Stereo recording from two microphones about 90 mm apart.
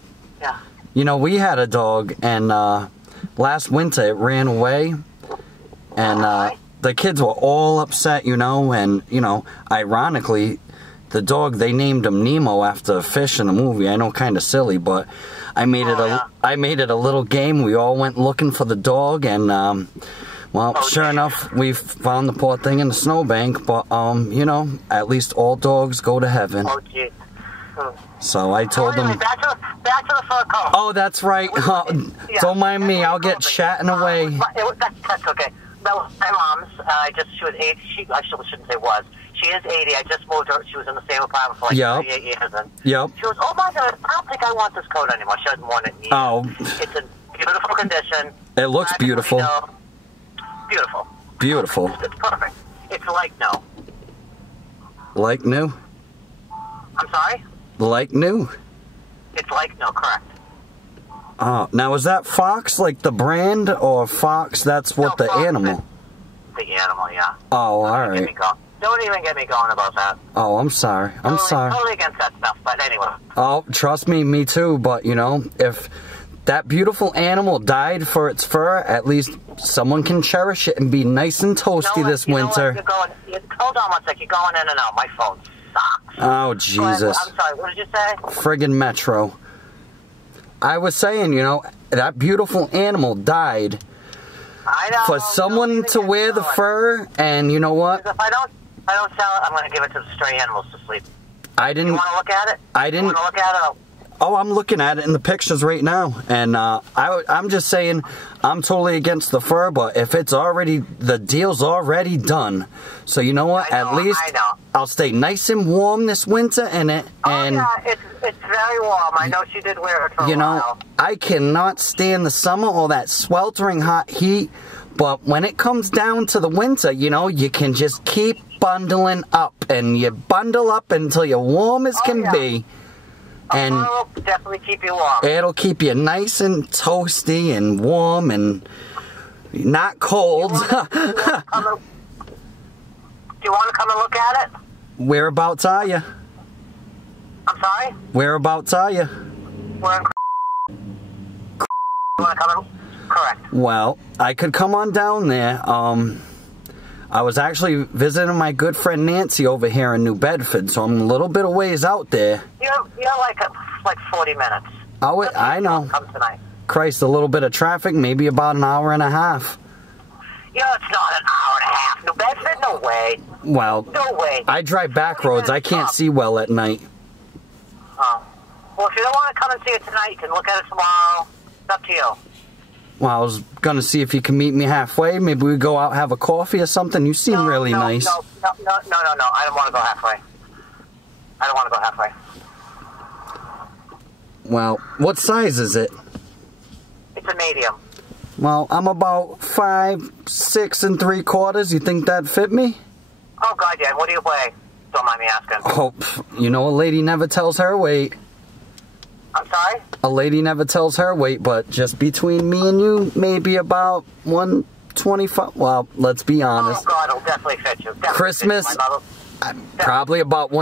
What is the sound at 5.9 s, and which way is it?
Speech, 10° right (ahead or behind).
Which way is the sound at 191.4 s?
20° right (ahead or behind).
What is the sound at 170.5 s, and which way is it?
Speech, 20° right (ahead or behind).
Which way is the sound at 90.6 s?
15° right (ahead or behind).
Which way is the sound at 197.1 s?
30° right (ahead or behind).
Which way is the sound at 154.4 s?
15° right (ahead or behind).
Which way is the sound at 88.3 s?
15° right (ahead or behind).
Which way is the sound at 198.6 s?
15° right (ahead or behind).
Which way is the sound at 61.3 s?
15° right (ahead or behind).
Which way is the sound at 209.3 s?
20° right (ahead or behind).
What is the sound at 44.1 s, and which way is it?
Speech, 15° right (ahead or behind).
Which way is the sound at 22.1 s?
15° right (ahead or behind).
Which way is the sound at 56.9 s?
5° right (ahead or behind).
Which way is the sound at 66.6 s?
10° right (ahead or behind).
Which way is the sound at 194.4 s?
15° right (ahead or behind).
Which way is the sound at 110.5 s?
15° right (ahead or behind).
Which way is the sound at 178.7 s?
20° right (ahead or behind).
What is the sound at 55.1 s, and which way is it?
Speech, 10° right (ahead or behind).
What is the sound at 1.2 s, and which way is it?
Speech, 10° right (ahead or behind).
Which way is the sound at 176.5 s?
15° right (ahead or behind).